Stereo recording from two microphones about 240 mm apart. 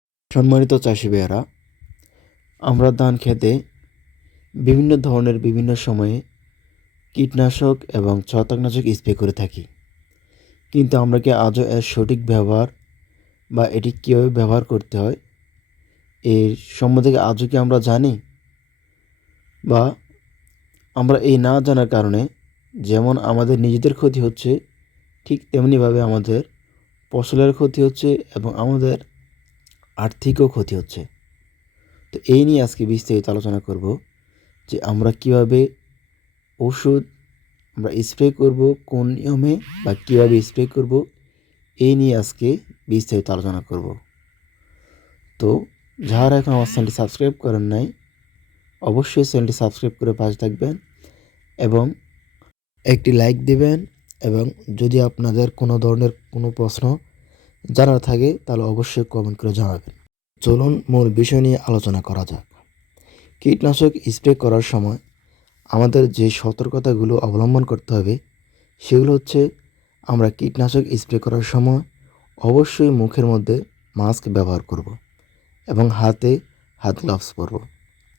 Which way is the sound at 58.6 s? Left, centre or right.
Left.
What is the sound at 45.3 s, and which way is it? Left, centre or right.
Speech, left.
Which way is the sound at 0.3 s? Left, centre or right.
Left.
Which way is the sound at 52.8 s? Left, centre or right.
Left.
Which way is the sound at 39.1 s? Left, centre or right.
Left.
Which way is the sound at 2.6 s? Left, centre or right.
Left.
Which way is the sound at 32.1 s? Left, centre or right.
Left.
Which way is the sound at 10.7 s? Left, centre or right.
Left.